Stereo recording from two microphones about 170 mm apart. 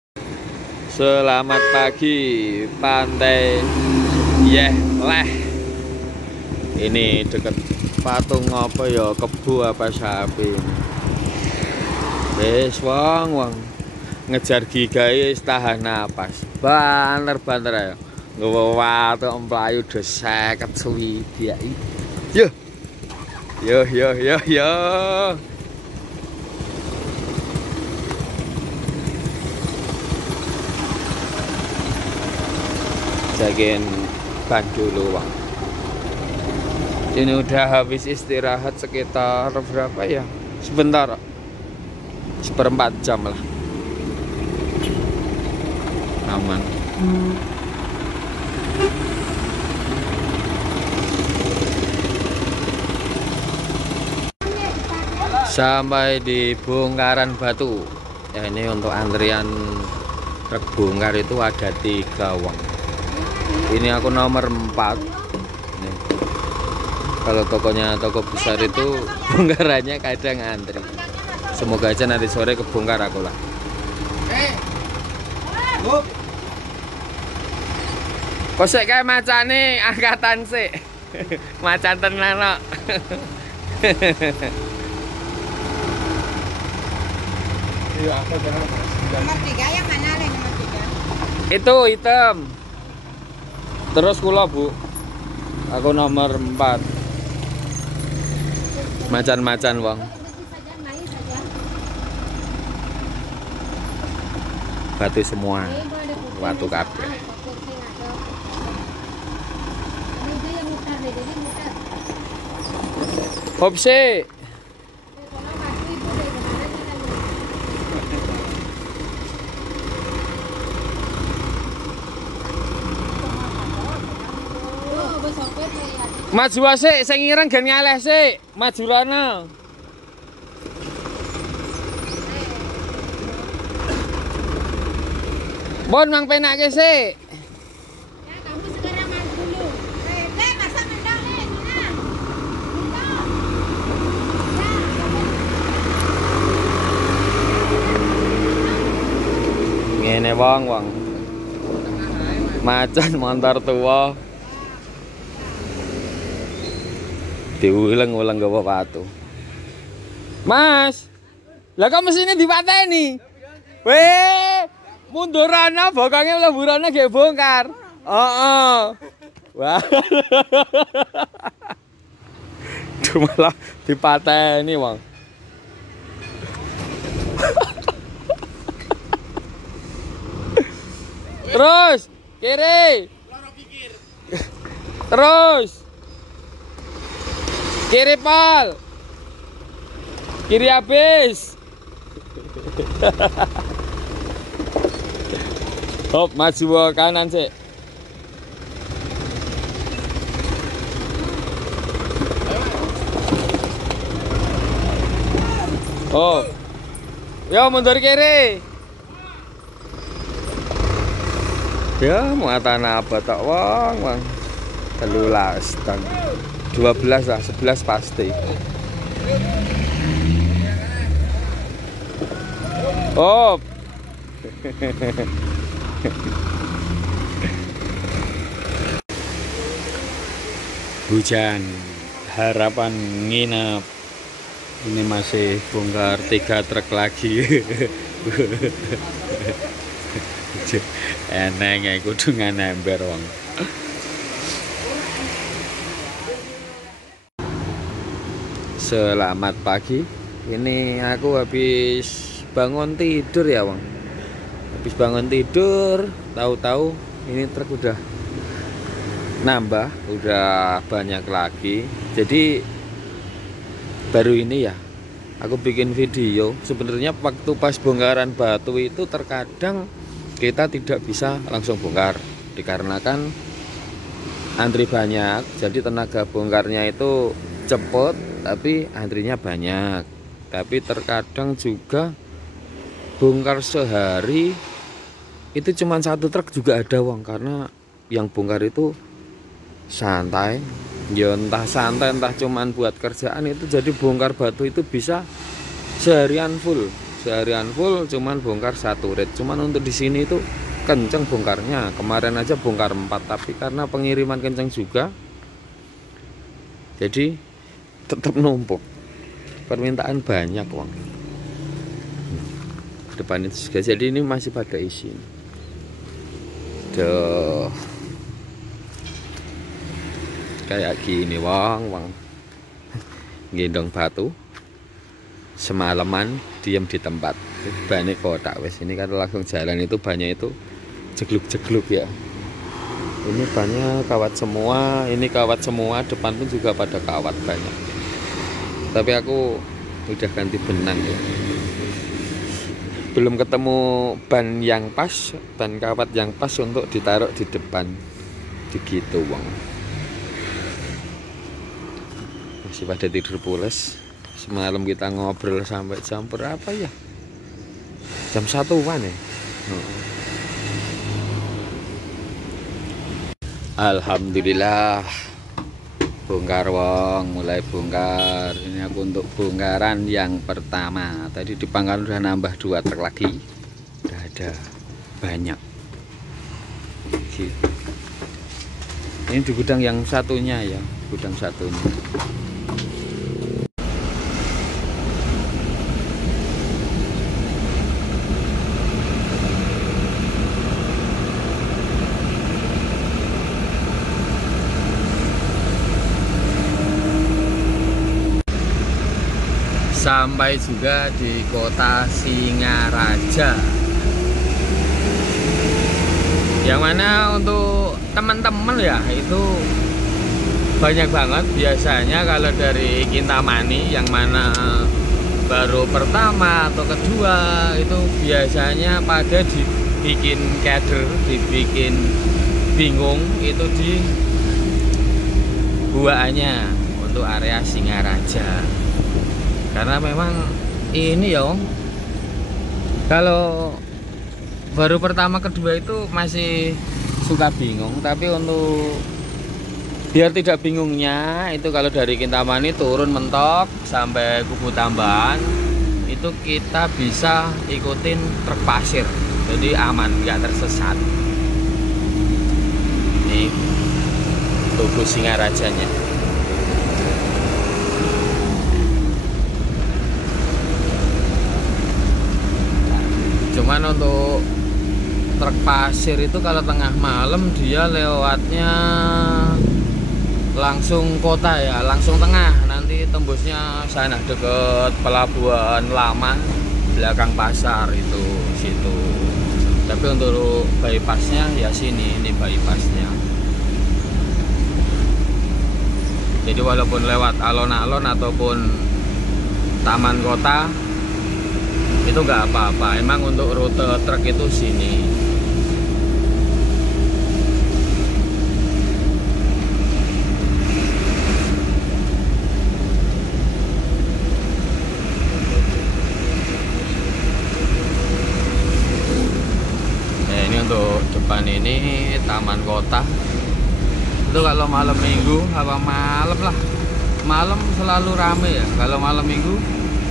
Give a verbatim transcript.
Selamat pagi Pantai Yehleh. Ini deket patung apa ya, kebu apa sapi. Wis wong wong ngejar giga wis tahan napas. Banter-banter ayo. Nggawa watuk mlayu do seket swidak iki. Yo. Yo yo yo yo. Jagain ban dulu bang. Ini udah habis istirahat sekitar berapa ya? Sebentar, seperempat jam lah. Aman. Hmm. Sampai di bongkaran batu. Ya ini untuk antrian truk bongkar itu ada tiga uang. Ini aku nomor empat. Nih. Kalau tokonya toko besar itu bongkarannya kadang antri. Semoga aja nanti sore kebongkar aku lah. Kok sik kae macane angkatan sik. Macan tenan kok. Iya, aku jangan. Nomor tiga yang mana Le nomor tiga? Itu hitam. Terus kula Bu, aku nomor empat. Macan-macan wong. Batu semua, batu kabeh. Hopsi. Maju asik, sing ireng gen ngaleh sik, maju rono. Bon mang penake sik. Ya kamu sekarang maju dulu. Eh, Le, masa mendang Le, nah. Ngene wong, wong. Macan montor tua. Diulang-ulang gawa batu. Mas, lah kok mesinnya dipateni? Weh, mundurana bokangnya leburannya kayak bongkar. Oh, oh. Wah. Duh malah dipateni, Bang. Terus, kiri. Terus. Kiri pal, kiri habis. Hop, maju ke kanan sih. Oh, yo mundur kiri. Ya muatan apa tak wong wong. Telulas tang. dua belas lah, sebelas pasti. Oh. Hujan, harapan nginep. Ini masih bongkar tiga truk lagi. Eneng ya kudu nganember wong. Selamat pagi. Ini aku habis bangun tidur ya, Bang. Habis bangun tidur, tahu-tahu ini truk udah nambah, udah banyak lagi. Jadi baru ini ya aku bikin video. Sebenarnya waktu pas bongkaran batu itu terkadang kita tidak bisa langsung bongkar dikarenakan antri banyak, jadi tenaga bongkarnya itu cepet tapi antrinya banyak. Tapi terkadang juga bongkar sehari itu cuma satu truk juga ada wong, karena yang bongkar itu santai, ya entah santai entah cuman buat kerjaan itu, jadi bongkar batu itu bisa seharian full, seharian full cuman bongkar satu rit. Cuman untuk di sini itu kenceng bongkarnya, kemarin aja bongkar empat, tapi karena pengiriman kenceng juga jadi tetap numpuk, permintaan banyak wong. Depan itu juga, jadi ini masih pada isi. Duh, kayak gini wong, wong gendong batu semalaman diam di tempat. Banyak kotak wes ini kan langsung jalan itu banyak itu jegluk-jegluk ya. Ini banyak kawat semua, ini kawat semua, depan pun juga pada kawat banyak. Tapi aku udah ganti benang ya. Belum ketemu ban yang pas, ban kawat yang pas untuk ditaruh di depan. Begitu wong. Masih pada tidur pules. Semalam kita ngobrol sampai jam berapa ya? Jam satuan ya. Oh. Alhamdulillah bongkar wong, mulai bongkar. Ini aku untuk bongkaran yang pertama. Tadi di pangkalan udah nambah dua truk lagi, udah ada banyak gitu. Ini di gudang yang satunya ya, gudang satunya. Sampai juga di kota Singaraja, yang mana untuk teman-teman ya itu banyak banget. Biasanya kalau dari Kintamani yang mana baru pertama atau kedua itu biasanya pada dibikin keder, dibikin bingung itu di buaannya untuk area Singaraja. Karena memang ini ya, kalau baru pertama kedua itu masih suka bingung. Tapi untuk biar tidak bingungnya itu kalau dari Kintamani turun mentok sampai Kubu Tambahan itu kita bisa ikutin truk pasir, jadi aman, nggak tersesat. Ini Tugu Singarajanya. Cuman untuk truk pasir itu kalau tengah malam dia lewatnya langsung kota ya, langsung tengah, nanti tembusnya sana deket Pelabuhan Lama belakang pasar itu situ. Tapi untuk bypassnya ya sini, ini bypassnya. Jadi walaupun lewat alon-alon ataupun taman kota itu nggak apa-apa, emang untuk rute truk itu sini. Nah, ini untuk depan ini taman kota. Itu kalau malam minggu apa malam lah, malam selalu rame ya. Kalau malam minggu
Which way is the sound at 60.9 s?
Centre (ahead or behind).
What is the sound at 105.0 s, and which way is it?
Speech, 15° left (ahead or behind).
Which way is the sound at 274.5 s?
25° left (ahead or behind).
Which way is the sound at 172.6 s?
15° left (ahead or behind).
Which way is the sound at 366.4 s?
5° left (ahead or behind).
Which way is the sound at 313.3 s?
Centre (ahead or behind).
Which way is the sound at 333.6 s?
15° left (ahead or behind).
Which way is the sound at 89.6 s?
65° left (ahead or behind).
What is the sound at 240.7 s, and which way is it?
Speech, 5° right (ahead or behind).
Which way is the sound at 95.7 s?
40° left (ahead or behind).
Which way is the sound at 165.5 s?
15° left (ahead or behind).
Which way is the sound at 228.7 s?
75° left (ahead or behind).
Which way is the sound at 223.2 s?
20° left (ahead or behind).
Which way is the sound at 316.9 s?
10° left (ahead or behind).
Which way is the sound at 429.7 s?
5° left (ahead or behind).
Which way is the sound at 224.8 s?
10° left (ahead or behind).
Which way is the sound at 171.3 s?
10° left (ahead or behind).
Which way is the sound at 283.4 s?
5° left (ahead or behind).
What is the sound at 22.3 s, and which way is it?
Speech, 5° left (ahead or behind).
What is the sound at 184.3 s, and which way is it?
Dog, 20° left (ahead or behind).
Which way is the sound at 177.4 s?
25° left (ahead or behind).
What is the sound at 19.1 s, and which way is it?
Speech, 20° left (ahead or behind).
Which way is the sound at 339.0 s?
Centre (ahead or behind).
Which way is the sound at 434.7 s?
10° left (ahead or behind).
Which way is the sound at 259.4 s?
20° left (ahead or behind).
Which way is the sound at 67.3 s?
15° left (ahead or behind).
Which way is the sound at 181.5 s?
30° left (ahead or behind).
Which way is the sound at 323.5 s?
5° left (ahead or behind).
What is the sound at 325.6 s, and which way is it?
Speech, 10° left (ahead or behind).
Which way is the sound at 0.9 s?
5° left (ahead or behind).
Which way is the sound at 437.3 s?
25° left (ahead or behind).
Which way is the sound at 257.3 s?
15° left (ahead or behind).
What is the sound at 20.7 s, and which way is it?
Speech, 20° left (ahead or behind).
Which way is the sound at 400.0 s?
5° left (ahead or behind).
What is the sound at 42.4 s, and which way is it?
Speech, 5° left (ahead or behind).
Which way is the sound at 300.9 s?
15° left (ahead or behind).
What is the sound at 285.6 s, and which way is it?
Speech, centre (ahead or behind).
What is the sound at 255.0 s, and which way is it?
Speech, 5° left (ahead or behind).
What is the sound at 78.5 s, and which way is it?
Speech, 10° left (ahead or behind).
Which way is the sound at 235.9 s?
10° left (ahead or behind).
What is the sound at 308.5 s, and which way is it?
Speech, 10° left (ahead or behind).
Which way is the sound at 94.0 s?
35° left (ahead or behind).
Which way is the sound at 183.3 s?
45° left (ahead or behind).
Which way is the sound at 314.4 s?
15° left (ahead or behind).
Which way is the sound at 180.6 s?
25° left (ahead or behind).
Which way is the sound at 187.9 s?
25° left (ahead or behind).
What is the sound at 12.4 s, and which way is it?
Speech, 5° left (ahead or behind).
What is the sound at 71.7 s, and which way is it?
Speech, 5° right (ahead or behind).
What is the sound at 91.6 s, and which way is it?
Speech, 25° left (ahead or behind).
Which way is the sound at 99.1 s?
5° right (ahead or behind).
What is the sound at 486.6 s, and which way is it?
Speech, 5° left (ahead or behind).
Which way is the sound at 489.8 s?
5° left (ahead or behind).